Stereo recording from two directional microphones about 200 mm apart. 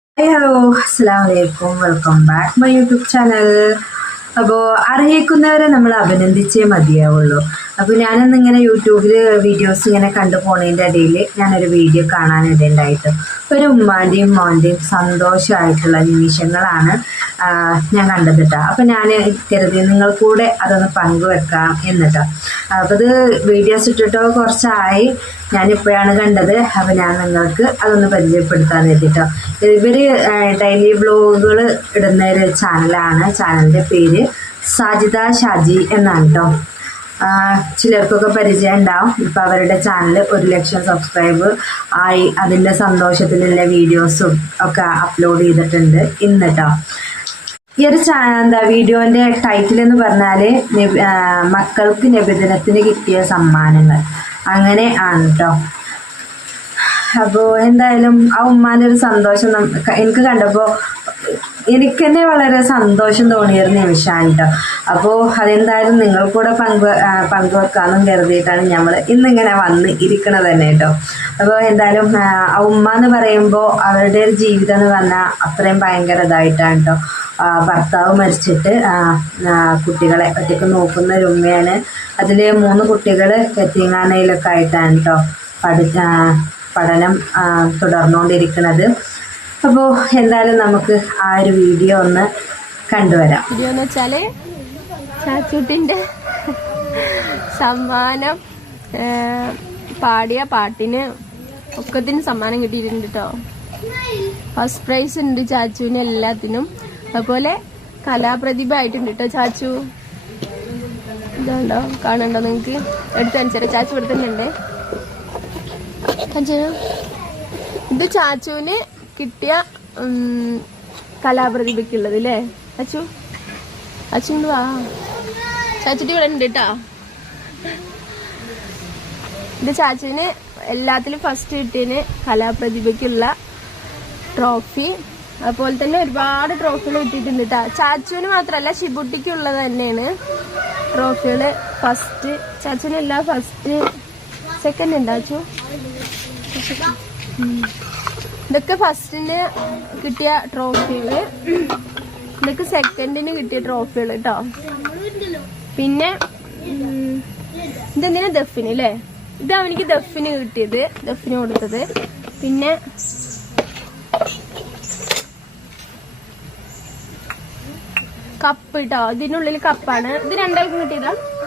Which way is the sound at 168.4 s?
15° left (ahead or behind).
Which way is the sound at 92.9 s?
10° left (ahead or behind).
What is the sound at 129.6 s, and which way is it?
A woman's voice, 15° left (ahead or behind).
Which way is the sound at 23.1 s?
5° left (ahead or behind).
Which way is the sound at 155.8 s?
5° left (ahead or behind).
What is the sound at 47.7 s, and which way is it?
A woman's voice, 10° left (ahead or behind).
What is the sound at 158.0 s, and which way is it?
A woman's voice, 15° left (ahead or behind).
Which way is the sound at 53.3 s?
10° left (ahead or behind).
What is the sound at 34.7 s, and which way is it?
A woman's voice, 5° left (ahead or behind).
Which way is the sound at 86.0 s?
10° left (ahead or behind).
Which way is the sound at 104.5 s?
15° left (ahead or behind).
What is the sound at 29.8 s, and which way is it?
Speech, 10° left (ahead or behind).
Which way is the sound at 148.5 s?
15° left (ahead or behind).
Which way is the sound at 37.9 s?
10° left (ahead or behind).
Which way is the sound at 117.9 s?
15° left (ahead or behind).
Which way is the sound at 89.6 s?
5° left (ahead or behind).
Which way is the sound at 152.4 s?
10° left (ahead or behind).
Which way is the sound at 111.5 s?
15° left (ahead or behind).